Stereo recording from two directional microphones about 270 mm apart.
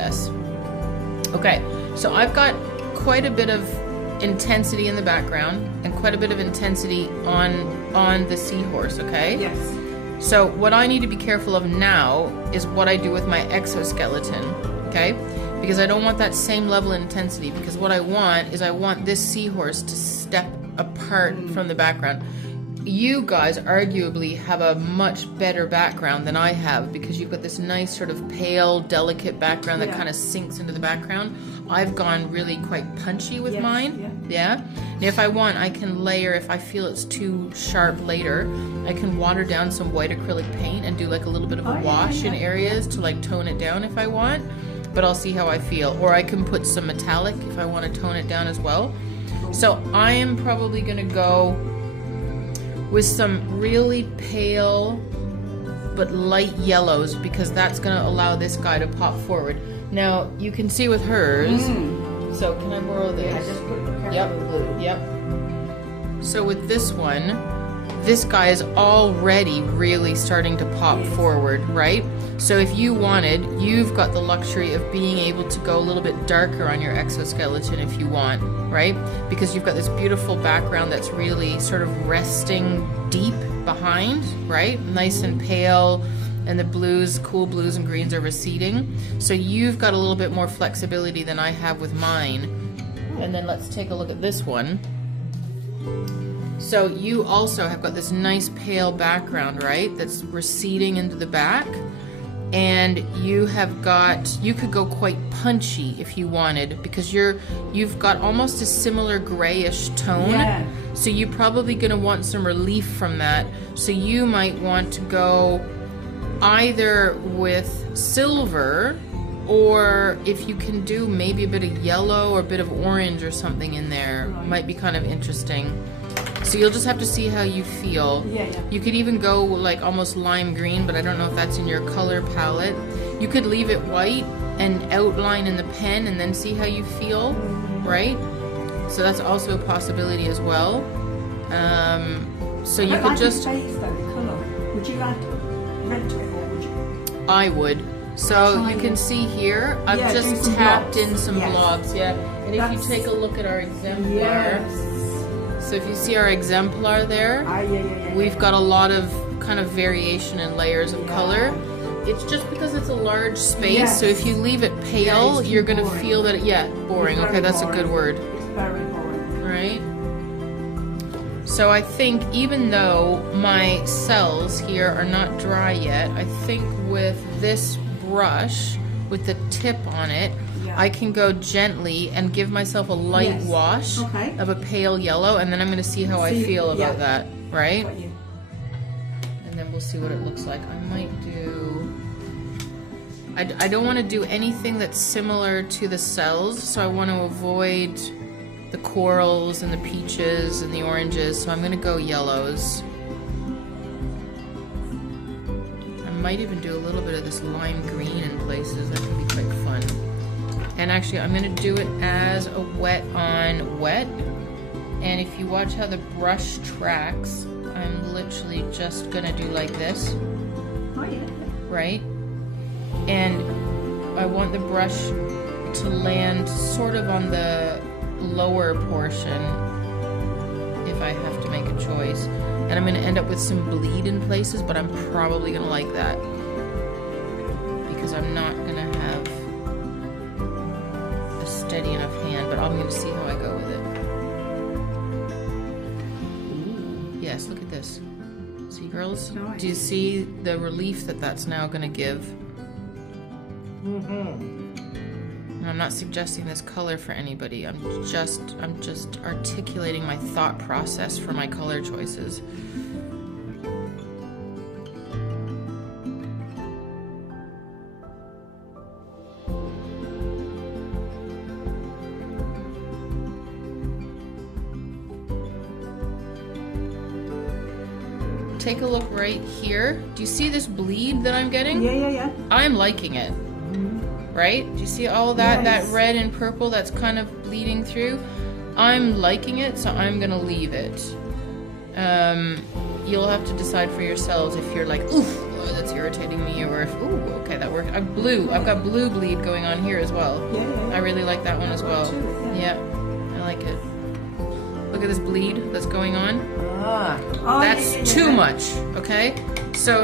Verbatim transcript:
Yes. Okay, so I've got quite a bit of intensity in the background and quite a bit of intensity on on the seahorse, okay? Yes. So what I need to be careful of now is what I do with my exoskeleton, okay? Because I don't want that same level of intensity, because what I want is I want this seahorse to step apart mm. from the background. You guys arguably have a much better background than I have, because you've got this nice sort of pale, delicate background that yeah. kind of sinks into the background. I've gone really quite punchy with yes, mine. Yeah. yeah. And if I want, I can layer, if I feel it's too sharp later, I can water down some white acrylic paint and do like a little bit of a oh, wash yeah, yeah. in areas to like tone it down if I want. But I'll see how I feel. Or I can put some metallic if I want to tone it down as well. So I am probably going to go with some really pale but light yellows, because that's going to allow this guy to pop forward. Now you can see with hers. Mm. So can I borrow this? Yeah, just put the yep. blue. Yep. So with this one, this guy is already really starting to pop yes. forward, right? So if you wanted, you've got the luxury of being able to go a little bit darker on your exoskeleton if you want, right? Because you've got this beautiful background that's really sort of resting deep behind, right? Nice and pale, and the blues, cool blues and greens are receding. So you've got a little bit more flexibility than I have with mine. And then let's take a look at this one. So you also have got this nice pale background, right? That's receding into the back. And you have got, you could go quite punchy if you wanted, because you're, you've got almost a similar grayish tone. Yeah. So you're probably gonna want some relief from that. So you might want to go either with silver, or if you can do maybe a bit of yellow or a bit of orange or something in there, might be kind of interesting. So you'll just have to see how you feel. Yeah, yeah. You could even go like almost lime green, but I don't know if that's in your color palette. You could leave it white and outline in the pen and then see how you feel, right? So that's also a possibility as well. Um, so you could just... Face, though, the color. Would you like red to it, or would you? I would. So you can see here, I've yeah, just tapped blobs. in some yes. blobs, yeah. And that's... if you take a look at our exemplar, yes. So if you see our exemplar there, ah, yeah, yeah, yeah, we've got a lot of kind of variation in layers of yeah. color. It's just because it's a large space, yes. so if you leave it pale, yeah, you're going to feel that, it, yeah, boring. Okay, that's boring. a good word. It's very boring. Right? So I think even though my cells here are not dry yet, I think with this brush, with the tip on it, yeah. I can go gently and give myself a light yes. wash okay. of a pale yellow, and then I'm going to see how see, I feel about yeah. that, right? And then we'll see what it looks like. I might do... I, I don't want to do anything that's similar to the cells, so I want to avoid the corals and the peaches and the oranges, so I'm going to go yellows. I might even do a little bit of this lime green in places. That could be quite fun. And actually, I'm going to do it as a wet on wet. And if you watch how the brush tracks, I'm literally just going to do like this. Oh, yeah. Right? And I want the brush to land sort of on the lower portion if I have to make a choice. And I'm going to end up with some bleed in places, but I'm probably going to like that because I'm not going to have a steady enough hand, but I'm going to see how I go with it. Ooh. Yes, look at this. See, girls? Nice. Do you see the relief that that's now going to give? Mm-hmm. I'm not suggesting this color for anybody. I'm just I'm just articulating my thought process for my color choices. Take a look right here. Do you see this bleed that I'm getting? Yeah, yeah, yeah. I'm liking it. Right? Do you see all that, yes. that red and purple that's kind of bleeding through? I'm liking it, so I'm gonna leave it. Um, you'll have to decide for yourselves if you're like, oof, oh, that's irritating me, or if, ooh, okay, that worked. I'm blue. I've got blue bleed going on here as well. Yeah, yeah. I really like that one as well. Yeah, I like it. Look at this bleed that's going on. Ah, that's oh, yeah, yeah, yeah. too much, okay? So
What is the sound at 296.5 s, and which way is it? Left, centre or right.
Speech, right.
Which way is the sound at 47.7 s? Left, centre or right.
Right.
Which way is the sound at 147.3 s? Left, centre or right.
Right.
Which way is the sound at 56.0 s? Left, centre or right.
Right.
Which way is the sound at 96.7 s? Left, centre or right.
Right.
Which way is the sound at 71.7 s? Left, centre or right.
Right.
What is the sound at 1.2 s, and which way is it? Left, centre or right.
Music, right.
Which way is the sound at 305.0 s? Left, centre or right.
Right.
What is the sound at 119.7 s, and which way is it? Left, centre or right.
Speech, right.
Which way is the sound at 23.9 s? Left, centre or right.
Right.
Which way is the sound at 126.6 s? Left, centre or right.
Right.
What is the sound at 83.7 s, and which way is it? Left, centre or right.
Speech, right.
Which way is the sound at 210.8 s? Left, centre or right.
Right.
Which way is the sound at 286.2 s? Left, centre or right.
Right.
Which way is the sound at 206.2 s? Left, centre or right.
Right.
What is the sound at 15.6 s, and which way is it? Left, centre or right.
Speech, right.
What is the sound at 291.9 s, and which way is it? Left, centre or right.
Speech, right.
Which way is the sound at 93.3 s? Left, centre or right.
Centre.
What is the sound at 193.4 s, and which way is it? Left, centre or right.
Speech, right.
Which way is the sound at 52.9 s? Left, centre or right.
Right.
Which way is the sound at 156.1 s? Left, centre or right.
Right.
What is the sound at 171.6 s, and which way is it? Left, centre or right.
Speech, right.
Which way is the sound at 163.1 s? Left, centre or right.
Right.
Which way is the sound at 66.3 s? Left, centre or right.
Right.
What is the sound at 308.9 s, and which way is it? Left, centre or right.
Speech, right.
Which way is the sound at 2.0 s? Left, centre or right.
Right.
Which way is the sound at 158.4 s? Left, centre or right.
Right.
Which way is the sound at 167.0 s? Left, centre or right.
Right.